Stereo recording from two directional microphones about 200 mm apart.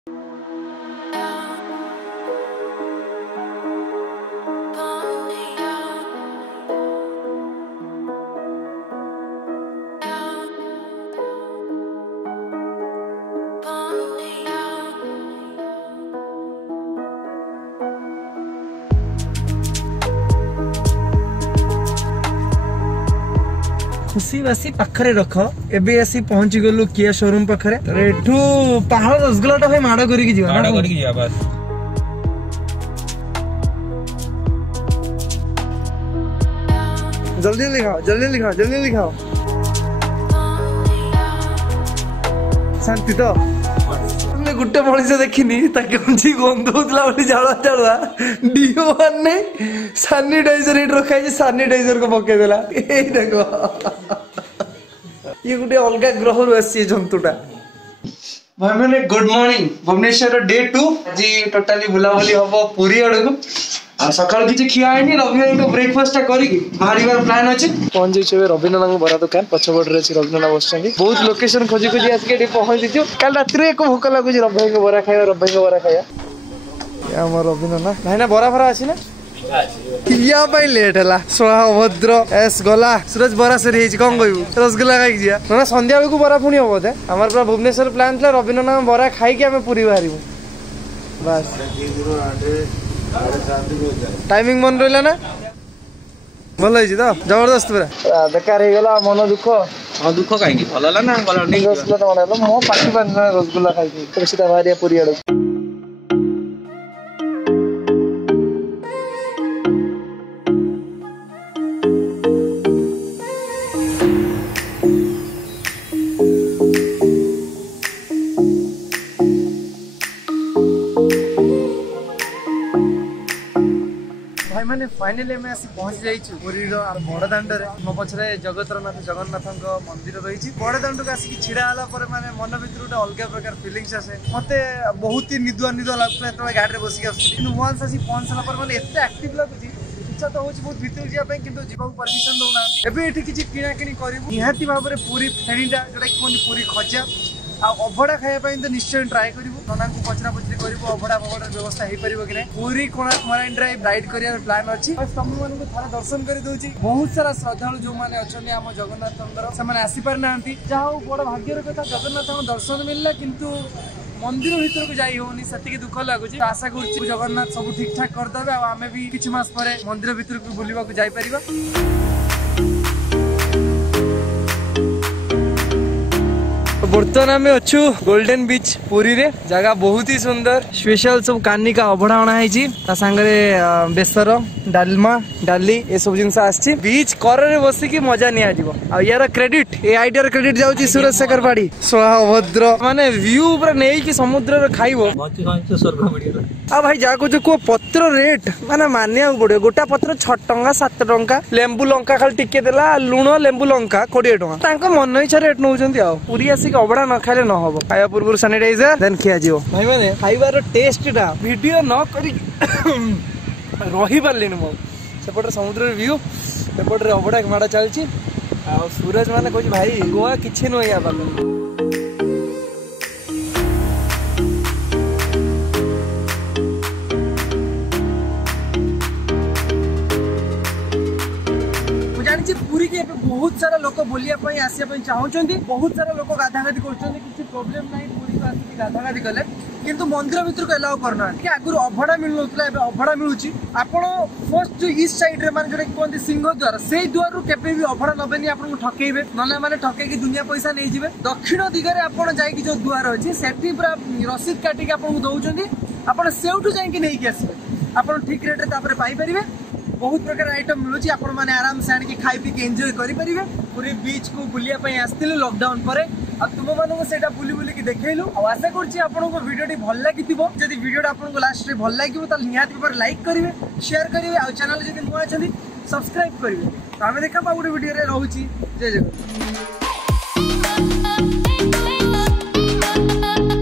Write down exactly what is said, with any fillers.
खुशी बासी पाखरे रख एबे आसी पहुंची गलु किया शोरूम पाखरे एठू पहाड़ रसगुल्ला टा भाई माड़ करिक जीवा माड़ करिक जीवा बस जल्दी लिखाओ जल्दी लिखाओ जल्दी लिखाओ शांति तो मैं गुट्टे मनीष देखनी ताके उंची गंधौतला बोली जाळा जाळा डीओ माने सैनिटाइजर एट रखा है सैनिटाइजर को पके देला ए देखो ये गुटे अलग ग्रह रु आसी जंतुटा भाई माने good morning Bhubaneswar day to आज टोटली बुलाबुली हबो पूरी अडगु आ सकाळ किछि खिया आइनी रविवार को ब्रेकफास्ट करी बाहरीबार प्लान अछि पहुंच जे रविनाना बरा दुकान पछबड रे अछि रविनाना बसछन बहुत लोकेशन खोजी खोजी आज के पहुंच दियो काल रात रे को भूख लागु जे रविवार को बरा खाया रविवार को बरा खाया या हमर रविनाना भाई ना बरा भरा अछि ना या भाई लेट हला सोहा भद्र एस गला सूरज बरा सरी हेछि कोन कहबू रसगुल्ला खाइ जिया ना संध्या को बरा पुनी होबो दे हमर पूरा भुवनेश्वर प्लान थला रविनाना बरा खाइ के हमें पूरी बाहरीबू बस टाइमिंग मन रहला ना भल है तो जबरदस्त पूरा बेकार हे गला मन दुख हां दुख काई की भल हला ना गला नहीं रसगुल्ला बनला मो पाटी बन रसगुल्ला खाइ की तो सीधा बाहरिया पूरी अड़ मैंने फाइनली मैं आसी पहुंच जाइछु पुरी रो आर बड़ दांड रे मो पछरे जगतरनाथ जगन्नाथक मंदिर रहिछि बड़ दांड का आसी छिडा हला पर माने मन भितर उटा अलग प्रकार फीलिंग्स आसे मते बहुत ही निदुआ निदुआ लागतो एतला गाडी रे बसी आसी इन वंस आसी पहुंचला पर माने एते एक्टिव लागुछि इच्छा तो होछि बहुत भीतर जिया पे किंतु जीवा परमिशन दउना एबे एठी किछि किना किनी करबु निहाती भाबरे पूरी फेणीटा जडा कोन पूरी खजा आ अभड़ा खाया पे तो निश्चय ट्राई करिवु नना को पचरा पचरी करिवु अभड़ा अभड़ा व्यवस्था हे परिबो कि नै पूरी कोणार्क मराइन ड्राइव राइड करिया प्लान अछि बस तुम मन को थारा दर्शन करि दोछि बहुत सारा श्रद्धालु जो माने अछने हम जगन्नाथ मंदिर से माने आसी पर नांती जाओ बड़ भाग्यर कथा जगन्नाथ दर्शन मिलला किंतु मंदिर भीतर को जाई होनी सती दुख लागुची आशा करछि जगन्नाथ सब ठीक ठाक कर देबे आ हमें भी किछ मास परे मंदिर भीतर को बुलिबा को जाई परिबा बर्तमान आम अच्छु गोल्डन बीच पुरी रे जगह बहुत ही सुंदर स्पेशल सब कानिका अभड़ा अणा है सांगे बेसर डालमा डाली ए सब जिनस आछि बीच कर रे बसिकी मजा निया जीवो आ यार क्रेडिट ए आइडिया क्रेडिट जाउची सूरज शेखर पाड़ी सोहा भद्र माने व्यू ऊपर नेई कि समुद्र रे खाइबो स्वर्ग मिडियो आ भाई जा को जो को पत्र रेट माने मानिया पड़े गोटा पत्र छह टंका सात टंका लेंबू लंका खाली टिके देला लुण लेंबू लंका बीस टंका तांको मन इच्छा रेट नउचंती आ पूरी आसी अबड़ा न खाइले न हबो खाया पूर्व सैनिटाइजर देन खिया जिवो भाई माने खाइबार टेस्टटा वीडियो न करी रही पारलेन मो सेपटे समुद्र व्यू सेपटे अबड़ा माड़ा चलची आ सूरज माने कहै भाई गोवा किछि न या पालन पूरी के बहुत सारा लोक बोलिया आसिया चाहते बहुत सारा लोक गाधागाधी कर प्रोब्लेम ना पूरी को आसिक गाधागाधी कले किंतु मंदिर भीतर को एलाउ करना आगुरी अभड़ा मिलू अभड़ा मिलूँ आपड़ फर्स्ट जो ईस्ट साइड रे माने जोटा कहते सिंह द्वार से द्वार केबे भी अभड़ा नबेनी आपको ठकेबे ना माने ठकेकी दुनिया पैसा नहीं जिवे दक्षिण दिगरे आपड़ जाइए जो द्वार अच्छे से पूरा रसीद काटिक आपको दौरान आप से नहीं आसबे आप ठीक रेट पाई पारे बहुत प्रकार आइटम मिलूँ आपण मैंने आराम से आनिक खाई पी एंजॉय करें पूरी बीच को बुलिया आसती लॉकडाउन पर तुम मानक से बुली बुली देखलु आशा करूँ वीडियो भल लगी जब वीडियो आपको लास्ट में भल लगे तो निहाती भाव लाइक करेंगे शेयर करेंगे और चैनल जब नुआ अच्छा सब्सक्राइब करेंगे तो आम देखा गोटे वीडियो रोची जय जगन्नाथ।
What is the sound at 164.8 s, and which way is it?
Speech, 10° left (ahead or behind).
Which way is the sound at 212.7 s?
Centre (ahead or behind).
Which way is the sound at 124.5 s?
15° left (ahead or behind).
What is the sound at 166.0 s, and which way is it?
A man's voice, 5° left (ahead or behind).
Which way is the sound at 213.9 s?
10° right (ahead or behind).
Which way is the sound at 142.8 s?
5° left (ahead or behind).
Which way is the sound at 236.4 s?
10° right (ahead or behind).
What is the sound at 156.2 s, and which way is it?
Speech, 20° left (ahead or behind).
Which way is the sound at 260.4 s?
5° left (ahead or behind).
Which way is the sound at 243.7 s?
Centre (ahead or behind).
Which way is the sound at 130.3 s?
5° left (ahead or behind).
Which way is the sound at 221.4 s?
Centre (ahead or behind).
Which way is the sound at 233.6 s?
Centre (ahead or behind).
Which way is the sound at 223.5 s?
Centre (ahead or behind).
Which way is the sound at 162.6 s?
20° left (ahead or behind).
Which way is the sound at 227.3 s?
Centre (ahead or behind).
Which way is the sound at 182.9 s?
Centre (ahead or behind).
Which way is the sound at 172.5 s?
Centre (ahead or behind).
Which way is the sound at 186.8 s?
Centre (ahead or behind).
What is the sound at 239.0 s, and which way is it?
Speech, 5° left (ahead or behind).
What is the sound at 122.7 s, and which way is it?
Music, centre (ahead or behind).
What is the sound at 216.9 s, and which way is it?
Speech, 20° right (ahead or behind).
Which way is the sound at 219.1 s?
15° right (ahead or behind).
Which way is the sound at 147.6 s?
15° left (ahead or behind).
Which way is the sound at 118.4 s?
Centre (ahead or behind).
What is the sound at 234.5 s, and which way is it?
Speech, 15° left (ahead or behind).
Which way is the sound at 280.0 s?
Centre (ahead or behind).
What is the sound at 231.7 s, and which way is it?
Music, centre (ahead or behind).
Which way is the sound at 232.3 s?
10° left (ahead or behind).